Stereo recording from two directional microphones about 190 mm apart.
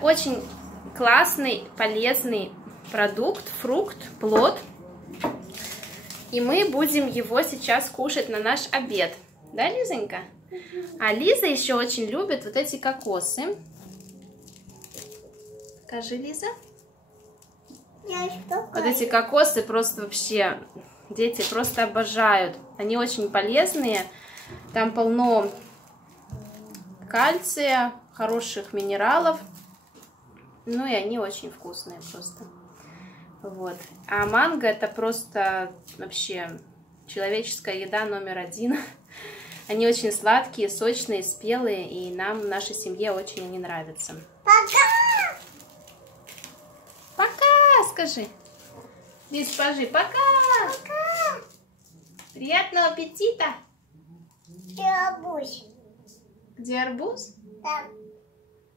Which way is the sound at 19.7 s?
5° left (ahead or behind).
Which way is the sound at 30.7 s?
5° left (ahead or behind).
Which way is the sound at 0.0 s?
5° left (ahead or behind).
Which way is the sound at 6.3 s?
10° left (ahead or behind).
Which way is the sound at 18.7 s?
Centre (ahead or behind).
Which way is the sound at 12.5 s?
25° left (ahead or behind).